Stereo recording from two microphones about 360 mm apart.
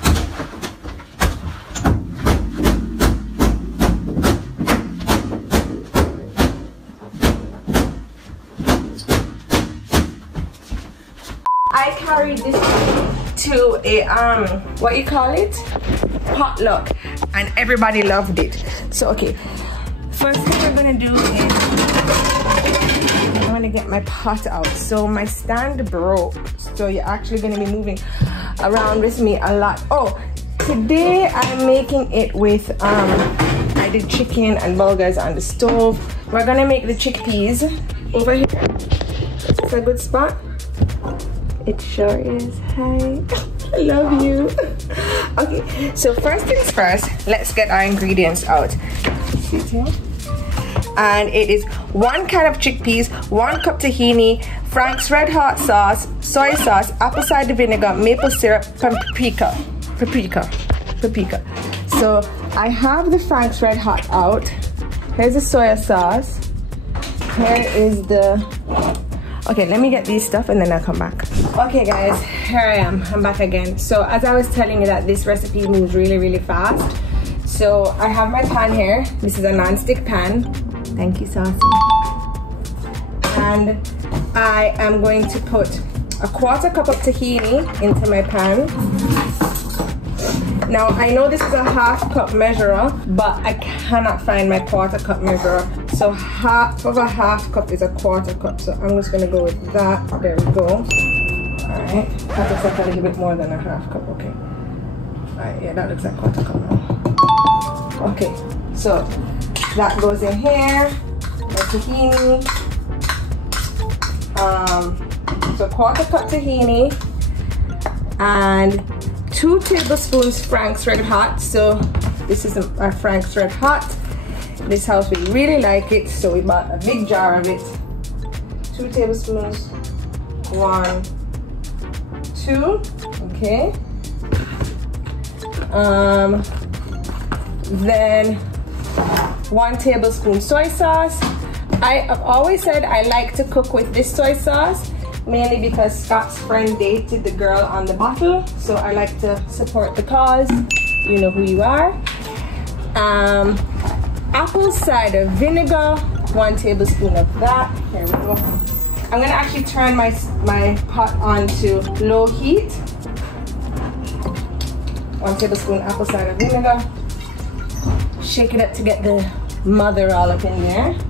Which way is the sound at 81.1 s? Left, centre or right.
Centre.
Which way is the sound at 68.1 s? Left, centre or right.
Centre.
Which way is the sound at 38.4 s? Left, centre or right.
Right.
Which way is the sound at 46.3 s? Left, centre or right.
Centre.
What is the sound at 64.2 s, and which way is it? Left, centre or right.
Music, centre.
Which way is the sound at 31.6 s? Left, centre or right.
Centre.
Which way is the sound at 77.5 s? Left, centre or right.
Centre.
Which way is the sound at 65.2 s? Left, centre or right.
Centre.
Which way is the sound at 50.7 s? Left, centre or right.
Centre.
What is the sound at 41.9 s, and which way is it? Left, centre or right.
Speech, centre.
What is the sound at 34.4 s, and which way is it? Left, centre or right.
A woman's voice, centre.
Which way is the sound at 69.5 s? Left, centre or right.
Centre.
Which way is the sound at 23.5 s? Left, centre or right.
Centre.